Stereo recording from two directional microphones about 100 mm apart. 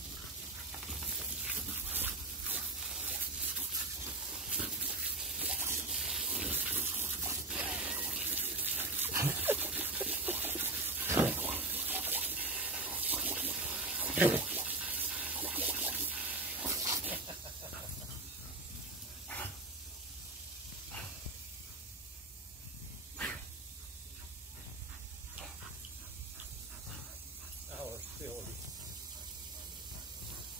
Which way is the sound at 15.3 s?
15° right (ahead or behind).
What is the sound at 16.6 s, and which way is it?
Spray, 35° right (ahead or behind).